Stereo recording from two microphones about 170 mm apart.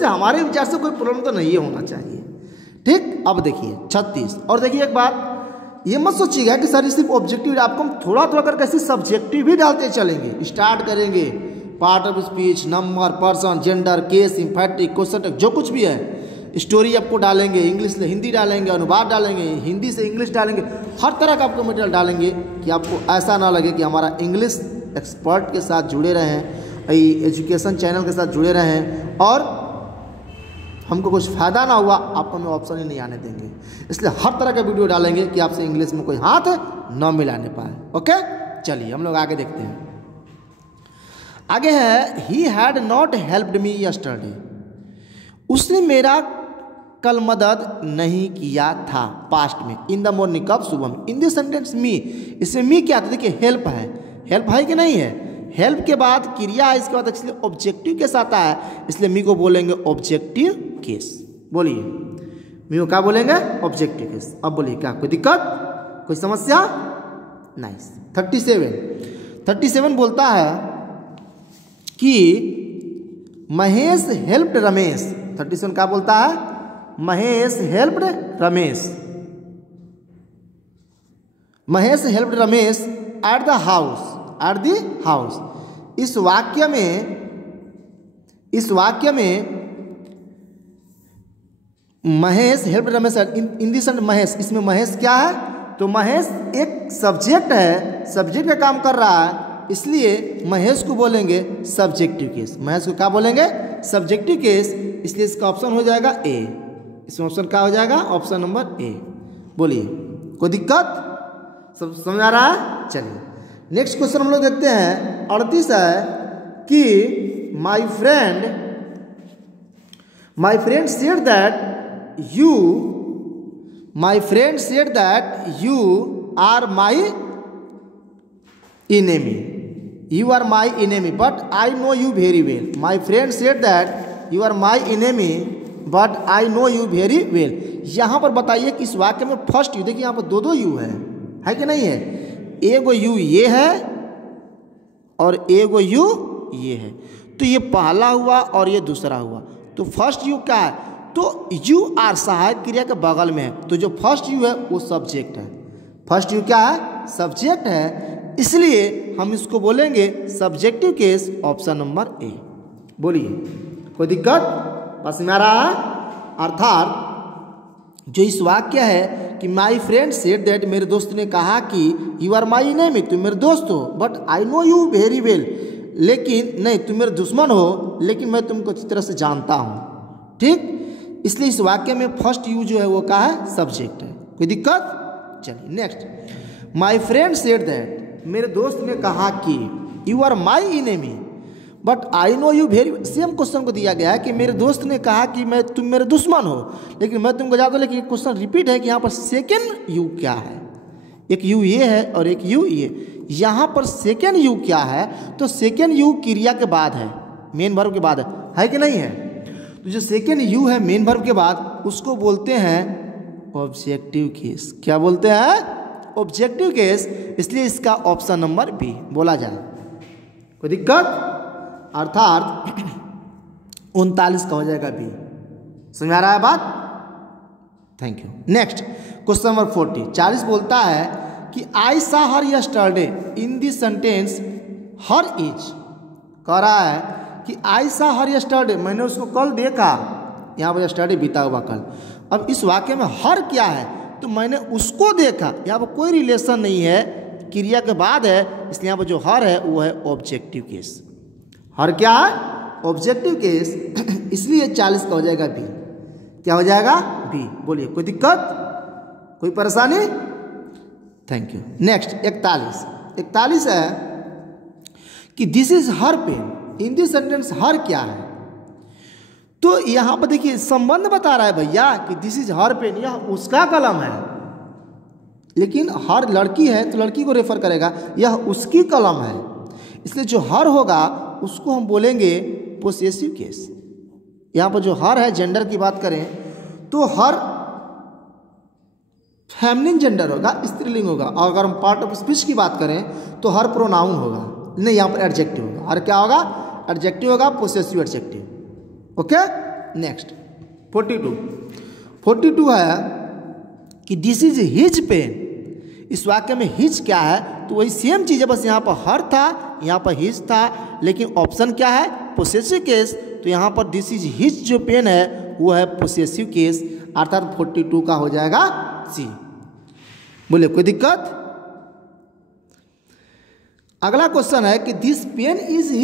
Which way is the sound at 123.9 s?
35° right (ahead or behind).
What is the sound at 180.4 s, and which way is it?
A woman's voice, 40° right (ahead or behind).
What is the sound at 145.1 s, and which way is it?
A man's voice, 50° right (ahead or behind).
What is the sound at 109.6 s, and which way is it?
A woman's voice, 25° right (ahead or behind).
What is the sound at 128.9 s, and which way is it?
A man's voice, 20° right (ahead or behind).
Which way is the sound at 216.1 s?
40° right (ahead or behind).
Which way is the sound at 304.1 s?
40° right (ahead or behind).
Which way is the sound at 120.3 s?
15° right (ahead or behind).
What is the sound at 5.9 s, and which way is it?
A man's voice, 20° right (ahead or behind).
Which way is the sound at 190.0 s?
40° right (ahead or behind).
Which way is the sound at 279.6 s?
30° right (ahead or behind).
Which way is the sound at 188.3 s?
10° right (ahead or behind).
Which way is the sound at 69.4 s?
40° right (ahead or behind).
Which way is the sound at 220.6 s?
10° right (ahead or behind).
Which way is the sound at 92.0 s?
35° right (ahead or behind).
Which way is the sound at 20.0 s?
15° right (ahead or behind).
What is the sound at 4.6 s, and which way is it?
Speech, 15° right (ahead or behind).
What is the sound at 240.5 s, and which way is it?
A woman's voice, 25° right (ahead or behind).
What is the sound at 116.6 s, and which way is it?
A woman's voice, 15° right (ahead or behind).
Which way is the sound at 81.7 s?
30° right (ahead or behind).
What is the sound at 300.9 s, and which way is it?
A man's voice, 10° right (ahead or behind).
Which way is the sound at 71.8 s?
35° right (ahead or behind).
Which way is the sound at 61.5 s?
10° right (ahead or behind).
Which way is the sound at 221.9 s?
20° right (ahead or behind).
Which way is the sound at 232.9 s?
35° right (ahead or behind).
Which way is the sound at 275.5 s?
30° right (ahead or behind).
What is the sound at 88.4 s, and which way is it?
A woman's voice, 20° right (ahead or behind).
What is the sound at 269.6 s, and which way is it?
A woman's voice, 50° right (ahead or behind).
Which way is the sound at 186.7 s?
40° right (ahead or behind).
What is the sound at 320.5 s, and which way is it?
A man's voice, 45° right (ahead or behind).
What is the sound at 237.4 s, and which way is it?
Speech, 40° right (ahead or behind).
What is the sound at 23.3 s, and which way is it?
A man's voice, 25° right (ahead or behind).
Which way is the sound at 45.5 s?
40° right (ahead or behind).